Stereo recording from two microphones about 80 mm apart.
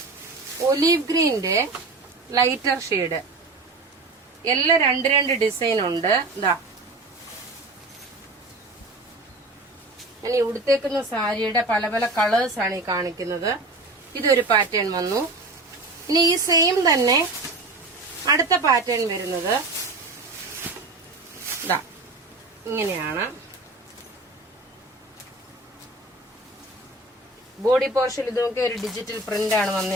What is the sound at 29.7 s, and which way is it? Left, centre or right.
A man's voice, centre.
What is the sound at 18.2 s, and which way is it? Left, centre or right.
Speech, right.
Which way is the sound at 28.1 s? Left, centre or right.
Left.